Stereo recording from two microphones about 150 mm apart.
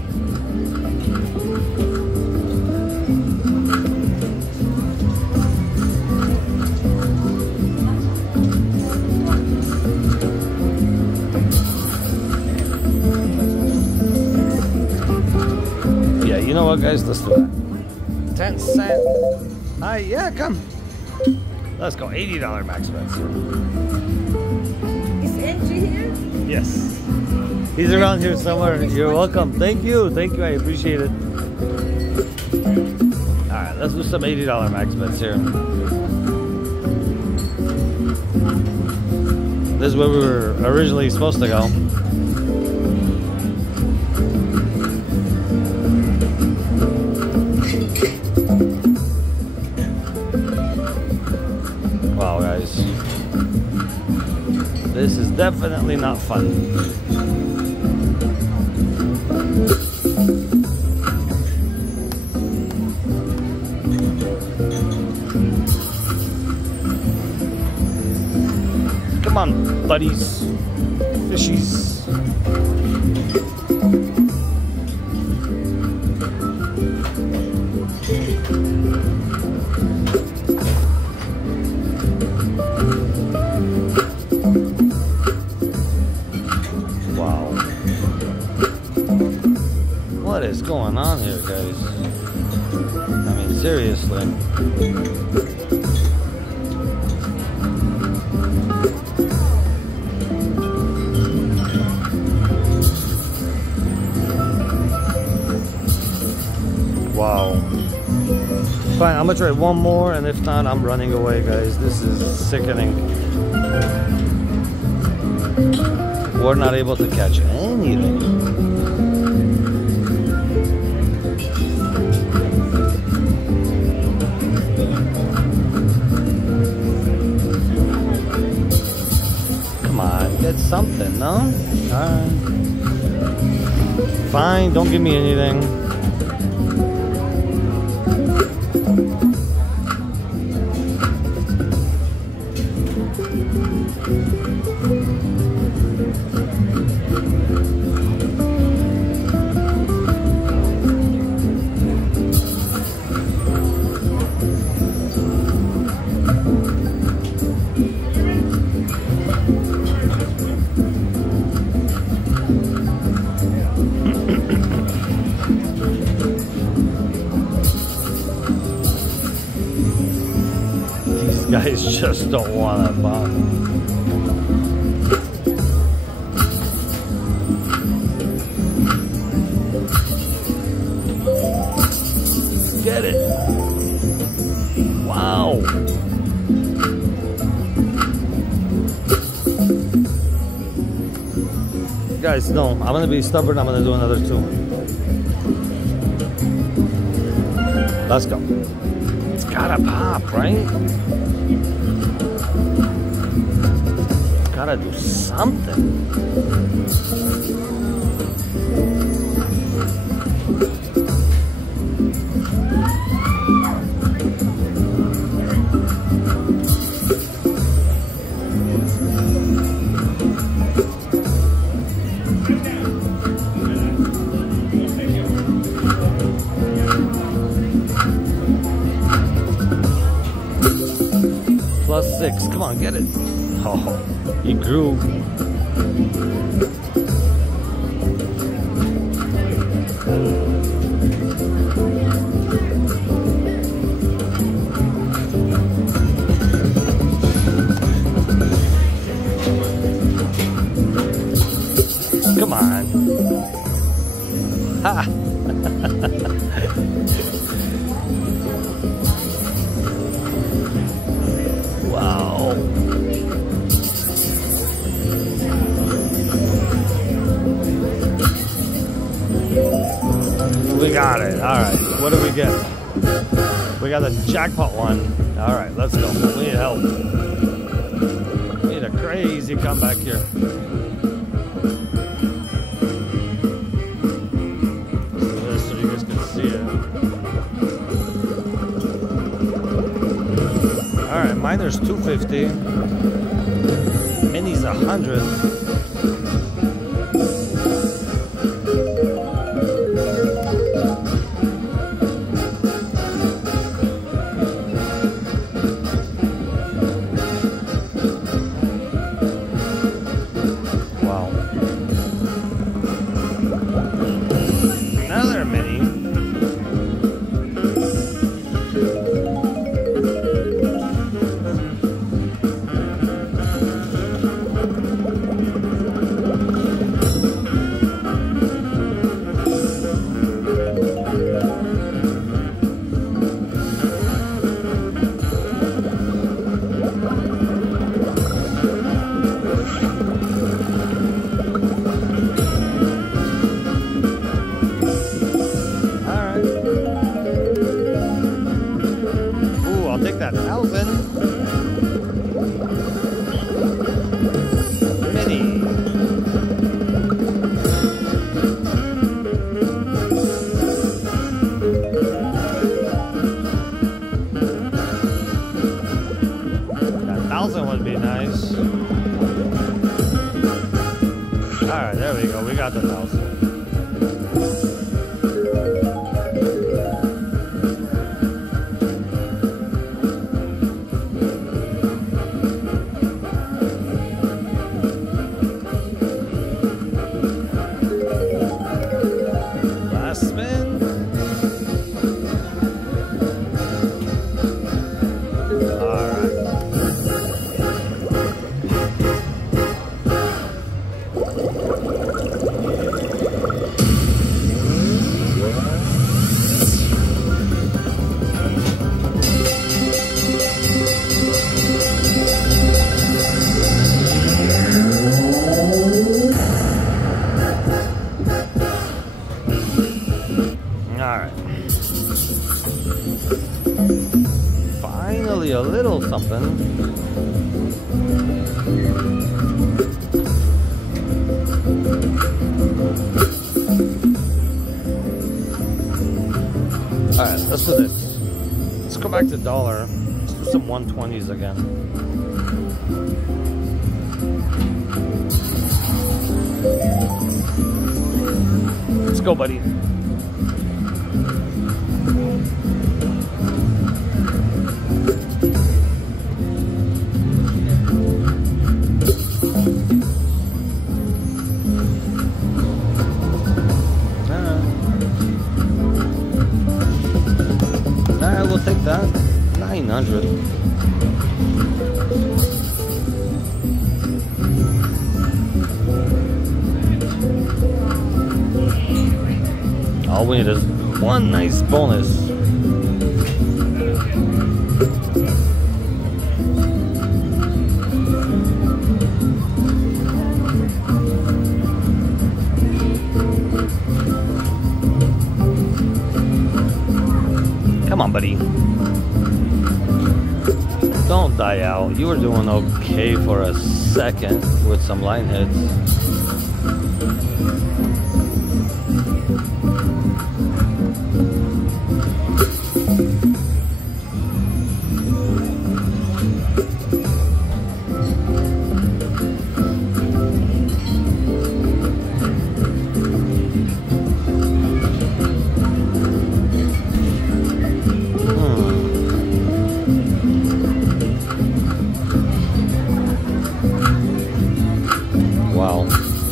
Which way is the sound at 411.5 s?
30° right (ahead or behind).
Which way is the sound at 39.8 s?
Centre (ahead or behind).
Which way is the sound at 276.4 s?
10° right (ahead or behind).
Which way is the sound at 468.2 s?
Centre (ahead or behind).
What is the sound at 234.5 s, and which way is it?
Speech, 10° right (ahead or behind).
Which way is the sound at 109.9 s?
15° left (ahead or behind).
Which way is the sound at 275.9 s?
15° left (ahead or behind).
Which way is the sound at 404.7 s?
15° left (ahead or behind).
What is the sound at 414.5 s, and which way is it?
Music, 15° left (ahead or behind).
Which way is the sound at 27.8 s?
5° right (ahead or behind).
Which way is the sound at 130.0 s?
10° right (ahead or behind).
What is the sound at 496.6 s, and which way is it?
Music, 10° left (ahead or behind).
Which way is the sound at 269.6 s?
10° right (ahead or behind).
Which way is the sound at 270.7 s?
30° right (ahead or behind).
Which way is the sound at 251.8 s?
30° right (ahead or behind).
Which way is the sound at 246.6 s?
10° left (ahead or behind).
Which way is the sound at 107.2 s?
30° right (ahead or behind).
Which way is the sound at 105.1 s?
15° left (ahead or behind).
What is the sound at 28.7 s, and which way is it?
Speech, centre (ahead or behind).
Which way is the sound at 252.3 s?
10° right (ahead or behind).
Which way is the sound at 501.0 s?
5° right (ahead or behind).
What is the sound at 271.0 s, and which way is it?
Speech, 10° right (ahead or behind).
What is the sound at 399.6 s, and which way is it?
Music, 30° right (ahead or behind).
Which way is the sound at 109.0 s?
25° right (ahead or behind).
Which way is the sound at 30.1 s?
10° right (ahead or behind).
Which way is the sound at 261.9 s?
25° right (ahead or behind).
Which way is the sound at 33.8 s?
10° right (ahead or behind).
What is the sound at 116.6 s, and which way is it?
Speech, 5° right (ahead or behind).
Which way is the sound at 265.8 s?
15° left (ahead or behind).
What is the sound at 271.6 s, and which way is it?
Speech, 10° left (ahead or behind).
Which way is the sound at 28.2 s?
15° right (ahead or behind).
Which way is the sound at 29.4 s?
25° right (ahead or behind).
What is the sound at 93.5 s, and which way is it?
Speech, 10° right (ahead or behind).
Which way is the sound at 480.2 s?
10° right (ahead or behind).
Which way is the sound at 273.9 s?
5° right (ahead or behind).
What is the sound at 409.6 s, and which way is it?
Music, 15° left (ahead or behind).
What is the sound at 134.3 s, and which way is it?
Speech, 5° right (ahead or behind).